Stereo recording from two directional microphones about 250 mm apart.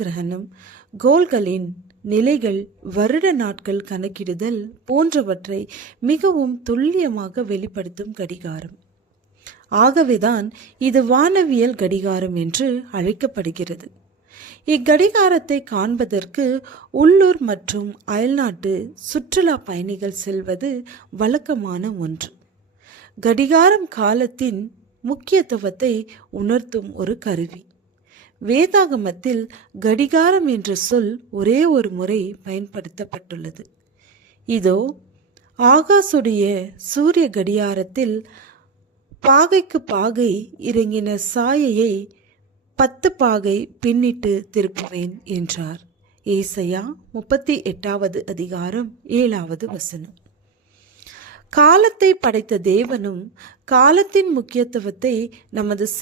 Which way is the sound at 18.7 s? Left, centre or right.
Right.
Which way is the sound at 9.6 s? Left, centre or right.
Right.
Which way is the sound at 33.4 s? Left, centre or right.
Right.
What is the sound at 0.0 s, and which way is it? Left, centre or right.
A woman's voice, right.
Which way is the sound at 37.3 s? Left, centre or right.
Right.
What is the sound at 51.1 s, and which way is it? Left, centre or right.
A woman's voice, right.